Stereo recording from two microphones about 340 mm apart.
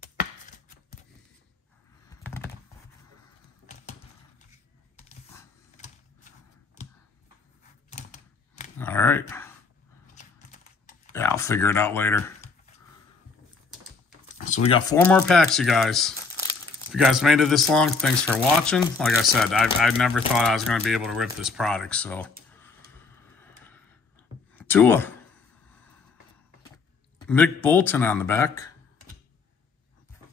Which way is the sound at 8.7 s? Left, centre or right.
Centre.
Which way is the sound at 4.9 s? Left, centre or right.
Centre.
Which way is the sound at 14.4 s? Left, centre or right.
Centre.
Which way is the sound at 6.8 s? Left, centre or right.
Centre.